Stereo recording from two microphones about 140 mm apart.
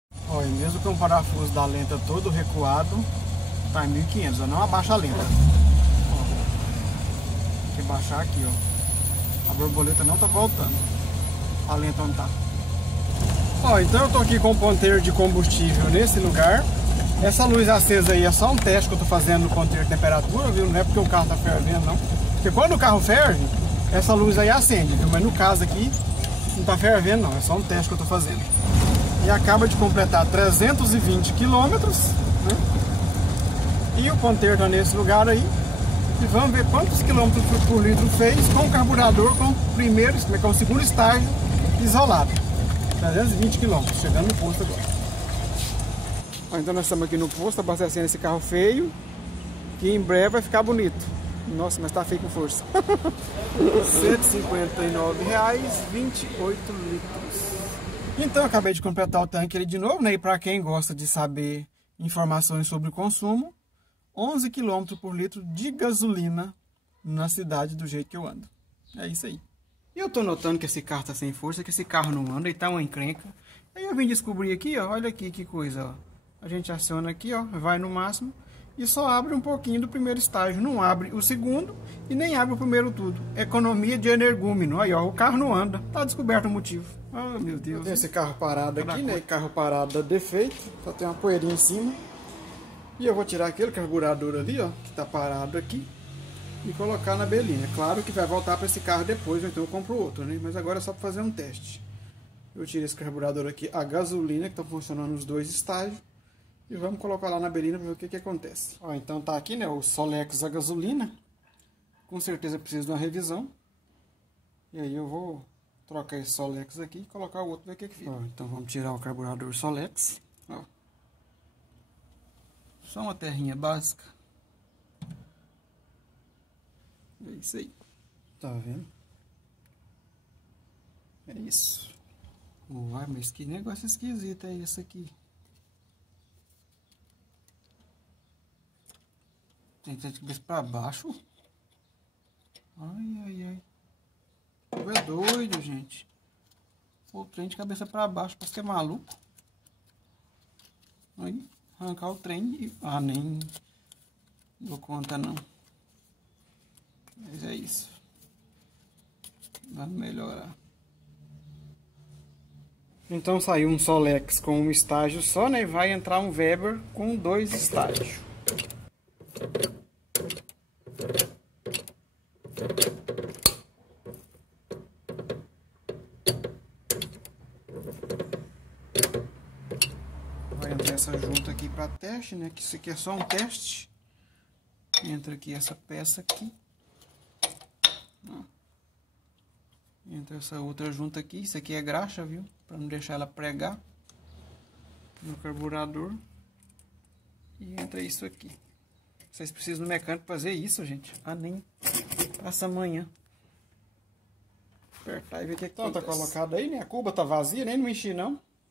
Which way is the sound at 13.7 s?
20° right (ahead or behind).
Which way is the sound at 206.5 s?
10° right (ahead or behind).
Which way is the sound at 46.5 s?
20° right (ahead or behind).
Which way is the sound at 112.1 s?
30° right (ahead or behind).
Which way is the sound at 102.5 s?
20° right (ahead or behind).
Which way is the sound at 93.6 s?
20° right (ahead or behind).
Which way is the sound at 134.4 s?
30° right (ahead or behind).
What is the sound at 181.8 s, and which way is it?
Speech, 5° right (ahead or behind).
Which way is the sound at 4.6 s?
20° right (ahead or behind).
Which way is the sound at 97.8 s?
15° right (ahead or behind).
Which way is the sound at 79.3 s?
20° left (ahead or behind).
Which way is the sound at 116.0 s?
30° right (ahead or behind).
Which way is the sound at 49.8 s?
25° right (ahead or behind).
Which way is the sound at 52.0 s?
30° right (ahead or behind).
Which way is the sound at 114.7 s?
30° right (ahead or behind).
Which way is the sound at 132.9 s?
35° right (ahead or behind).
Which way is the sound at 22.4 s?
20° right (ahead or behind).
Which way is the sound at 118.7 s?
25° right (ahead or behind).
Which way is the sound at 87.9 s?
30° right (ahead or behind).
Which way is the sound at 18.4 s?
30° right (ahead or behind).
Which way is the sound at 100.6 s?
20° right (ahead or behind).